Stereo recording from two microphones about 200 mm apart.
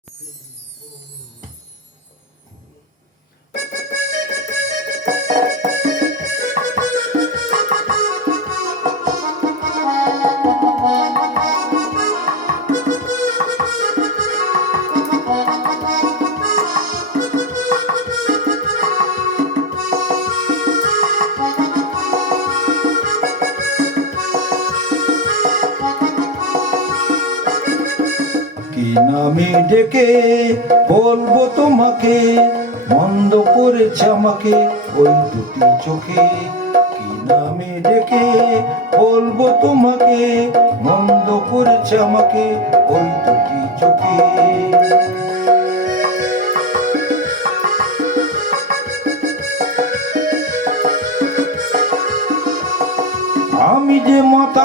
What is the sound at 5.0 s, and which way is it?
Music, 40° right (ahead or behind).